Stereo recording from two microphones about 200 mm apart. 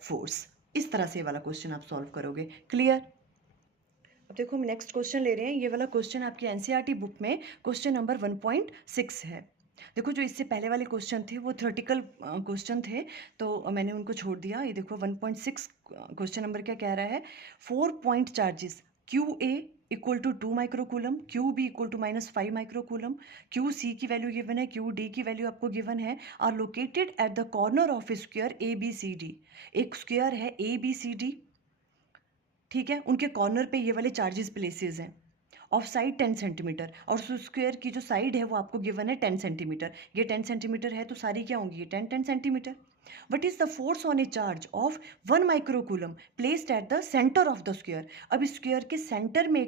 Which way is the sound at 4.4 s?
45° right (ahead or behind).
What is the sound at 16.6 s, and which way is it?
Speech, 55° right (ahead or behind).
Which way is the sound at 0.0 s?
55° right (ahead or behind).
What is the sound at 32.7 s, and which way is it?
Speech, 55° right (ahead or behind).